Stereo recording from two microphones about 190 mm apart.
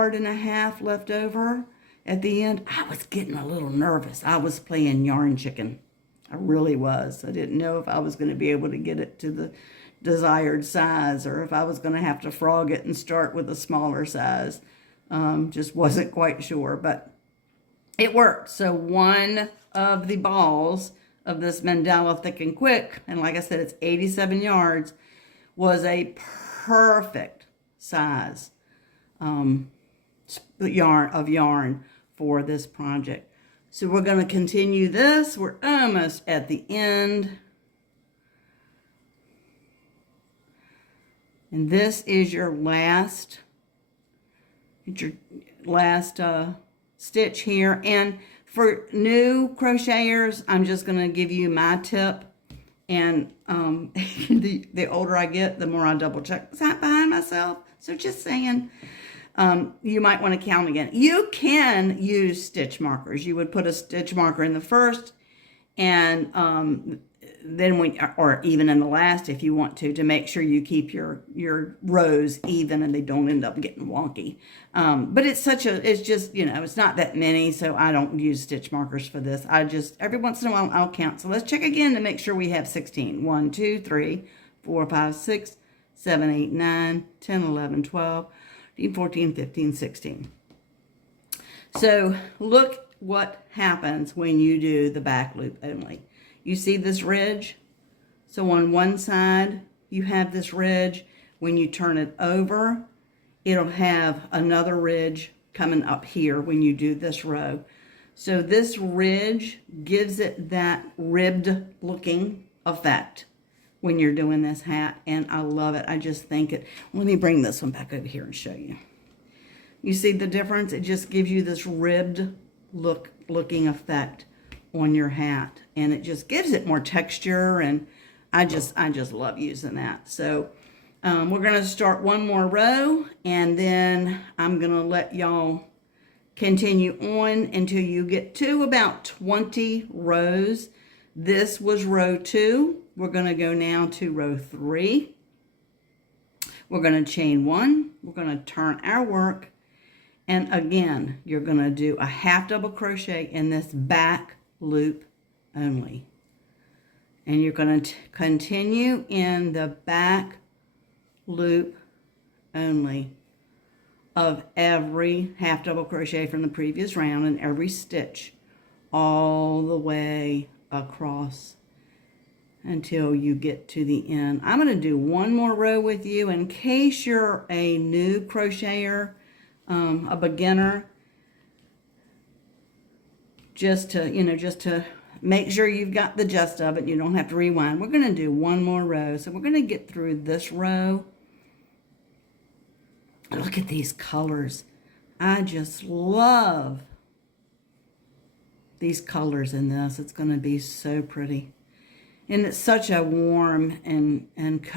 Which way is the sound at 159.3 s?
60° left (ahead or behind).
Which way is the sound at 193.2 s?
60° left (ahead or behind).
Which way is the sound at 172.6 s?
60° left (ahead or behind).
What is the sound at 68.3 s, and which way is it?
Speech, 60° left (ahead or behind).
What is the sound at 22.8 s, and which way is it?
Speech, 60° left (ahead or behind).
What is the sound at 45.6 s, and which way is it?
Speech, 60° left (ahead or behind).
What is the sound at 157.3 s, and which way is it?
Speech, 60° left (ahead or behind).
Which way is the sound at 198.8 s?
60° left (ahead or behind).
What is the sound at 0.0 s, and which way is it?
Speech, 60° left (ahead or behind).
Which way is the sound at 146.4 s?
60° left (ahead or behind).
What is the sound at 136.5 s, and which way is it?
Speech, 60° left (ahead or behind).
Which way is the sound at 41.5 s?
55° left (ahead or behind).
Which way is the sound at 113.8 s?
60° left (ahead or behind).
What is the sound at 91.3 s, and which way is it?
Speech, 60° left (ahead or behind).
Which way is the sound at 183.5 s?
60° left (ahead or behind).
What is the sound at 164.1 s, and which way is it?
Speech, 60° left (ahead or behind).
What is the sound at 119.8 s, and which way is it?
Speech, 55° left (ahead or behind).